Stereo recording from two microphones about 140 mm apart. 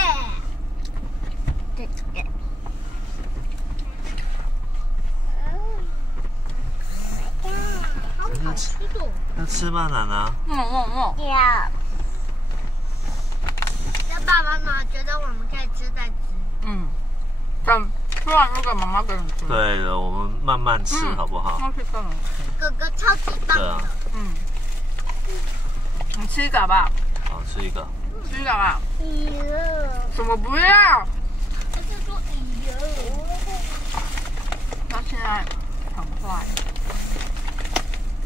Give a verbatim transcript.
That's good.要吃 banana？ 嗯嗯嗯。要。跟爸爸妈妈觉得我们可以吃再吃。嗯。等吃完就给妈妈给你吃。对了，我们慢慢吃好不好？那是更能吃。哥哥超级棒的。嗯。你吃一个好不好？好，吃一个。吃一个好不好？怎么不要？他是说哎呦。他现在很坏。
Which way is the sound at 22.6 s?
15° right (ahead or behind).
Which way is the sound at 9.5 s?
55° right (ahead or behind).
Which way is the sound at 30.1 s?
15° left (ahead or behind).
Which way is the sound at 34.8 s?
10° left (ahead or behind).